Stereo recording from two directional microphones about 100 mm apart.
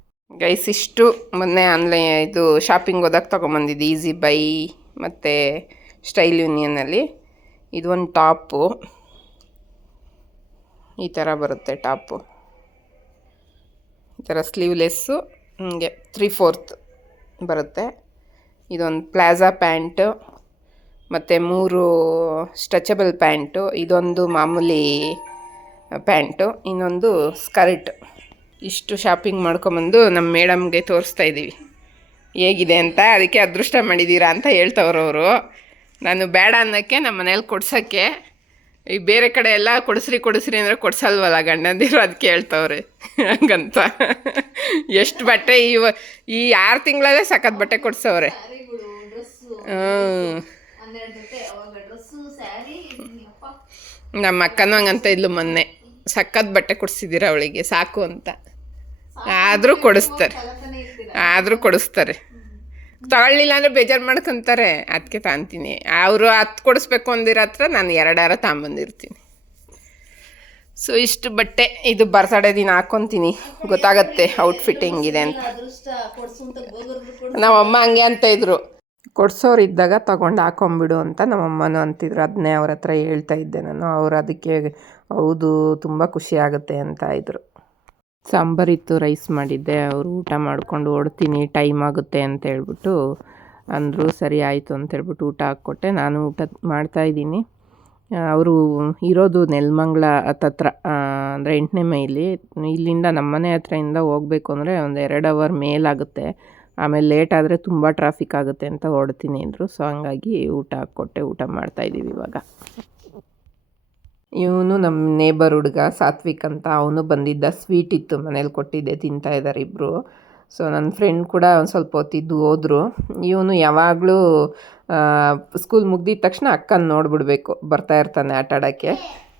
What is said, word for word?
Guys ಇಷ್ಟು ಮೊನ್ನೆ online ಇದು ಶಾಪಿಂಗ್ ಹೋದಾಗ ತೊಗೊಂಬಂದಿದ್ದು ಈಸಿ ಬೈ ಮತ್ತು ಸ್ಟೈಲ್ ಯೂನಿಯನಲ್ಲಿ. ಇದು ಒಂದು ಟಾಪು, ಈ ಥರ ಬರುತ್ತೆ ಟಾಪು, ಈ ಥರ ಸ್ಲೀವ್ಲೆಸ್ಸು, ಹೀಗೆ ತ್ರೀ ಫೋರ್ತ್ ಬರುತ್ತೆ. ಇದೊಂದು ಪ್ಲಾಜಾ ಪ್ಯಾಂಟು ಮತ್ತು ಮೂರು ಸ್ಟ್ರೆಚಬಲ್ ಪ್ಯಾಂಟು, ಇದೊಂದು ಮಾಮೂಲಿ ಪ್ಯಾಂಟು, ಇನ್ನೊಂದು ಸ್ಕರ್ಟ್. ಇಷ್ಟು ಶಾಪಿಂಗ್ ಮಾಡ್ಕೊಂಬಂದು ನಮ್ಮ ಮೇಡಮ್ಗೆ ತೋರಿಸ್ತಾ ಇದ್ದೀವಿ ಹೇಗಿದೆ ಅಂತ. ಅದಕ್ಕೆ ಅದೃಷ್ಟ ಮಾಡಿದ್ದೀರಾ ಅಂತ ಹೇಳ್ತವ್ರವರು. ನಾನು ಬೇಡ ಅನ್ನೋಕ್ಕೆ ನಮ್ಮ ಮನೇಲಿ ಕೊಡ್ಸೋಕ್ಕೆ, ಈಗ ಬೇರೆ ಕಡೆ ಎಲ್ಲ ಕೊಡಿಸ್ರಿ ಕೊಡಿಸ್ರಿ ಅಂದರೆ ಕೊಡ್ಸಲ್ವಲ್ಲ ಗಂಡಂದಿರು, ಅದಕ್ಕೆ ಹೇಳ್ತವ್ರೆ ಹಂಗಂತ. ಎಷ್ಟು ಬಟ್ಟೆ ಇವ ಈ ಆರು ತಿಂಗಳಲ್ಲೇ ಸಖತ್ ಬಟ್ಟೆ ಕೊಡ್ಸವ್ರೆ. ಹ್ಞೂ ನಮ್ಮ ಅಕ್ಕನೂ ಹಂಗಂತ ಇದ್ಲು ಮೊನ್ನೆ, ಸಖತ್ ಬಟ್ಟೆ ಕೊಡಿಸಿದ್ದೀರ ಅವಳಿಗೆ ಸಾಕು ಅಂತ. ಆದರೂ ಕೊಡಿಸ್ತಾರೆ ಆದರೂ ಕೊಡಿಸ್ತಾರೆ ತಗೊಳ್ಳಿಲ್ಲ ಅಂದರೆ ಬೇಜಾರು ಮಾಡ್ಕೊತಾರೆ. ಅದಕ್ಕೆ ತಾಂತೀನಿ. ಅವರು ಹತ್ತು ಕೊಡಿಸ್ಬೇಕು ಅಂದಿರೋ ಹತ್ರ ನಾನು ಎರಡಾರ ತಗೊಂಬಂದಿರ್ತೀನಿ. ಸೊ ಇಷ್ಟು ಬಟ್ಟೆ ಇದು ಬರ್ತಡೇ ದಿನ ಹಾಕ್ಕೊತೀನಿ, ಗೊತ್ತಾಗತ್ತೆ ಔಟ್ಫಿಟ್ ಹೆಂಗಿದೆ ಅಂತ. ನಮ್ಮಮ್ಮ ಹಂಗೆ ಅಂತ ಇದ್ರು, ಕೊಡ್ಸೋರು ಇದ್ದಾಗ ತೊಗೊಂಡು ಹಾಕೊಂಬಿಡು ಅಂತ ನಮ್ಮಮ್ಮನೂ ಅಂತಿದ್ರು. ಅದನ್ನೇ ಅವ್ರ ಹತ್ರ ಹೇಳ್ತಾ ಇದ್ದೆ ನಾನು. ಅವರು ಅದಕ್ಕೆ ಹೌದು ತುಂಬ ಖುಷಿ ಆಗುತ್ತೆ ಅಂತ ಇದ್ರು. ಸಾಂಬಾರಿತ್ತು, ರೈಸ್ ಮಾಡಿದ್ದೆ. ಅವರು ಊಟ ಮಾಡ್ಕೊಂಡು ಓಡ್ತೀನಿ ಟೈಮ್ ಆಗುತ್ತೆ ಅಂತ ಹೇಳ್ಬಿಟ್ಟು ಅಂದರು. ಸರಿ ಆಯಿತು ಅಂತ ಹೇಳ್ಬಿಟ್ಟು ಊಟ ಹಾಕ್ಕೊಟ್ಟೆ. ನಾನು ಊಟ ಮಾಡ್ತಾಯಿದ್ದೀನಿ. ಅವರು ಇರೋದು ನೆಲಮಂಗಲ ಹತ್ತತ್ರ, ಅಂದರೆ ಎಂಟನೇ ಮೈಲಿ. ಇಲ್ಲಿಂದ ನಮ್ಮನೆ ಹತ್ರದಿಂದ ಹೋಗಬೇಕು ಅಂದರೆ ಒಂದು ಎರಡು ಅವರ್ ಮೇಲಾಗುತ್ತೆ. ಆಮೇಲೆ ಲೇಟ್ ಆದರೆ ತುಂಬ ಟ್ರಾಫಿಕ್ ಆಗುತ್ತೆ ಅಂತ ಹೊಡ್ತೀನಿ ಅಂದರು. ಸೊ ಹಂಗಾಗಿ ಊಟ ಹಾಕ್ಕೊಟ್ಟೆ, ಊಟ ಮಾಡ್ತಾಯಿದ್ದೀವಿ ಇವಾಗ. ಇವನು ನಮ್ಮ ನೇಬರ್ ಹುಡುಗ ಸಾತ್ವಿಕ್ ಅಂತ, ಅವನು ಬಂದಿದ್ದ. ಸ್ವೀಟ್ ಇತ್ತು ಮನೇಲಿ ಕೊಟ್ಟಿದ್ದೆ, ತಿಂತಾ ಇದ್ದಾರೆ ಇಬ್ಬರು. ಸೊ ನನ್ನ ಫ್ರೆಂಡ್ ಕೂಡ ಒಂದು ಸ್ವಲ್ಪ ಹೊತ್ತಿದ್ದು ಹೋದರು. ಇವನು ಯಾವಾಗಲೂ ಸ್ಕೂಲ್ ಮುಗ್ದಿದ ತಕ್ಷಣ ಅಕ್ಕನ ನೋಡಿಬಿಡ್ಬೇಕು, ಬರ್ತಾ ಇರ್ತಾನೆ ಆಟ ಆಡೋಕ್ಕೆ.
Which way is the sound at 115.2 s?
45° right (ahead or behind).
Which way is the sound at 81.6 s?
55° right (ahead or behind).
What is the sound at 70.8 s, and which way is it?
A woman's voice, 15° left (ahead or behind).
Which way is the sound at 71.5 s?
5° left (ahead or behind).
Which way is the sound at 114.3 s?
45° right (ahead or behind).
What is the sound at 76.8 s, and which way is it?
Speech, 50° left (ahead or behind).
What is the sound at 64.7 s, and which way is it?
Speech, 25° left (ahead or behind).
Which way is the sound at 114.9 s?
30° right (ahead or behind).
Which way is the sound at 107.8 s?
25° right (ahead or behind).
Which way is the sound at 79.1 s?
65° right (ahead or behind).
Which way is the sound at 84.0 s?
45° right (ahead or behind).